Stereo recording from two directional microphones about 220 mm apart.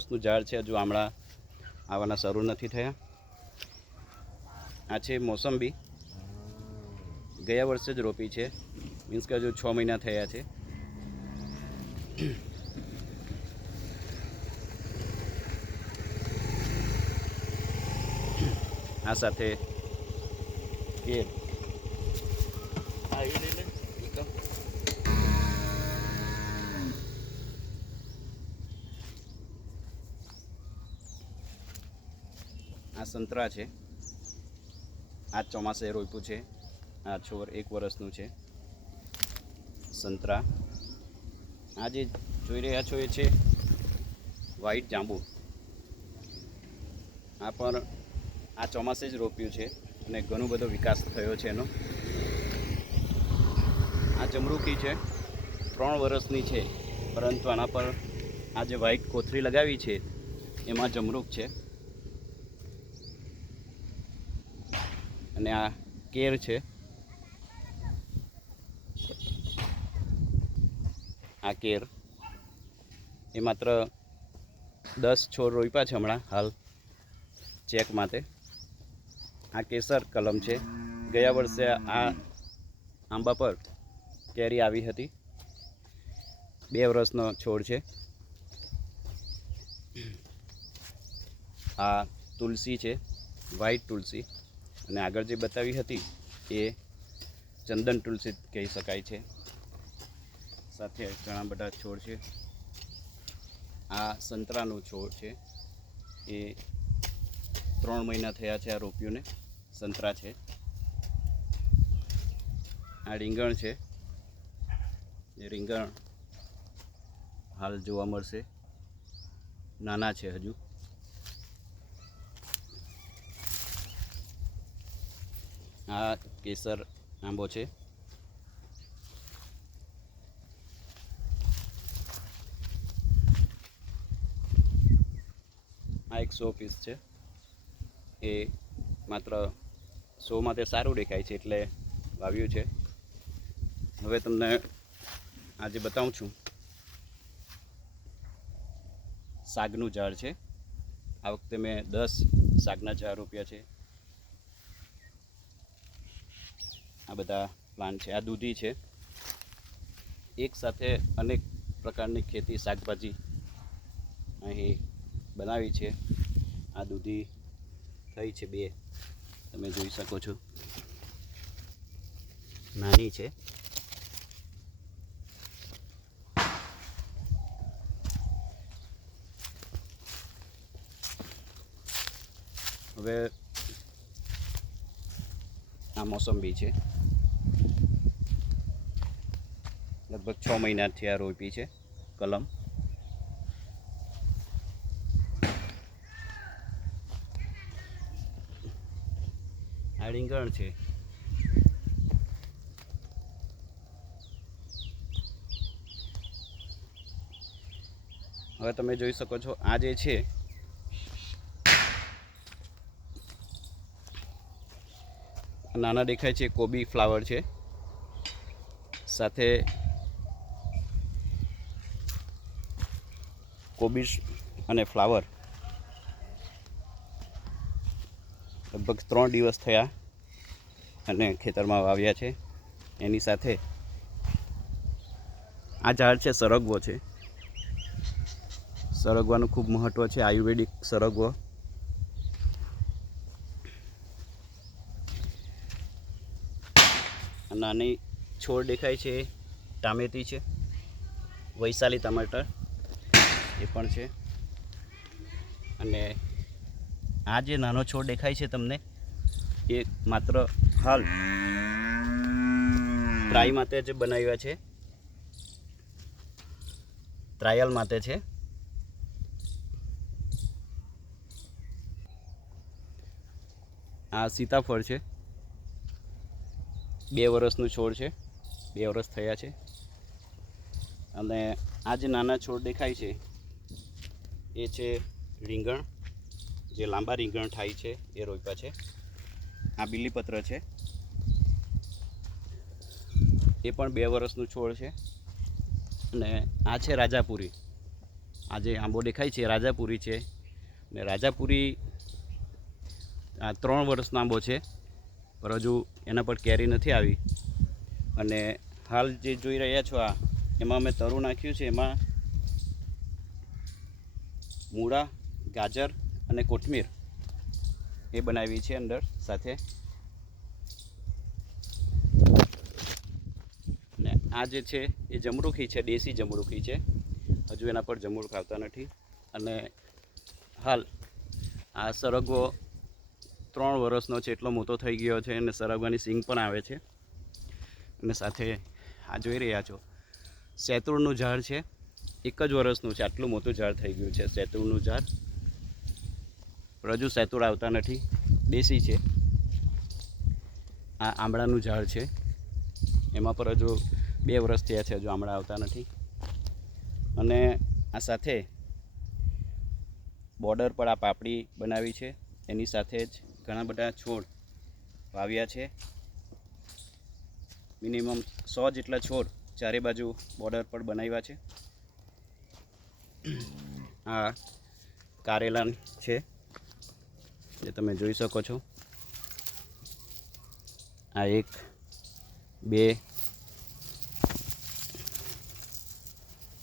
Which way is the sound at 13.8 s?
50° left (ahead or behind).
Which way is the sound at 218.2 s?
25° right (ahead or behind).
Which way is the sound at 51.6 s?
50° left (ahead or behind).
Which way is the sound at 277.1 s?
5° left (ahead or behind).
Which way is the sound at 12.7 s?
55° left (ahead or behind).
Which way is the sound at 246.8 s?
25° left (ahead or behind).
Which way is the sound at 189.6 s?
5° left (ahead or behind).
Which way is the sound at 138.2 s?
5° left (ahead or behind).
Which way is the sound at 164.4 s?
Centre (ahead or behind).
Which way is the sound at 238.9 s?
15° left (ahead or behind).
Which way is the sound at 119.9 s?
5° left (ahead or behind).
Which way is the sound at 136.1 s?
5° left (ahead or behind).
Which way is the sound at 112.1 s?
45° right (ahead or behind).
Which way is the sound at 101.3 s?
Centre (ahead or behind).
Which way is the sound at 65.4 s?
Centre (ahead or behind).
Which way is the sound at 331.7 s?
5° left (ahead or behind).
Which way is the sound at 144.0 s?
10° left (ahead or behind).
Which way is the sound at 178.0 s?
Centre (ahead or behind).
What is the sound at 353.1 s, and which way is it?
Speech, centre (ahead or behind).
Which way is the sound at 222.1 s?
Centre (ahead or behind).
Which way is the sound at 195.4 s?
50° left (ahead or behind).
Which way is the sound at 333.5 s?
5° left (ahead or behind).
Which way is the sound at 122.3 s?
5° right (ahead or behind).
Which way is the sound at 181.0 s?
10° left (ahead or behind).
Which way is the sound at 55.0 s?
10° right (ahead or behind).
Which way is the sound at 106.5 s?
30° right (ahead or behind).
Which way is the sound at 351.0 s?
10° left (ahead or behind).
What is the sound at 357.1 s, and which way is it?
Speech, centre (ahead or behind).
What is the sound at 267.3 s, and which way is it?
Speech, centre (ahead or behind).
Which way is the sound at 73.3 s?
5° left (ahead or behind).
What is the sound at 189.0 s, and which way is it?
Horse, centre (ahead or behind).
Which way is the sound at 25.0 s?
45° right (ahead or behind).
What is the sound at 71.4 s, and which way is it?
Speech, centre (ahead or behind).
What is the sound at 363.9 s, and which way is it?
Speech, centre (ahead or behind).